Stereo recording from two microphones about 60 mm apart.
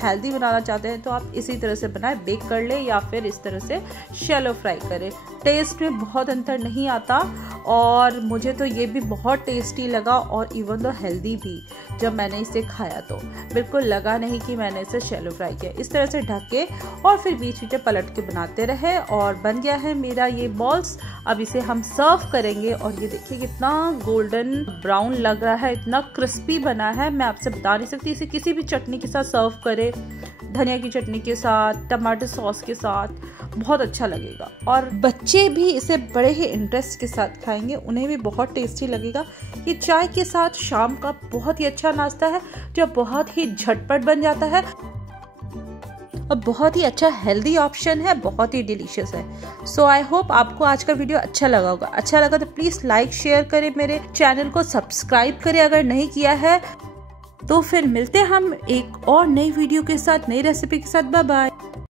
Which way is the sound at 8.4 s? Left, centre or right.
Right.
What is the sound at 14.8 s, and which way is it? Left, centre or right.
Speech, right.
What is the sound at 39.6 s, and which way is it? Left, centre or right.
Speech, right.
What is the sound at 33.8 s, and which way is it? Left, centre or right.
Speech, right.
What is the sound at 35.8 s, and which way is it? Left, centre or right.
A woman's voice, right.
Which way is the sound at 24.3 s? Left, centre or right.
Right.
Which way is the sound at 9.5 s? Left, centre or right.
Right.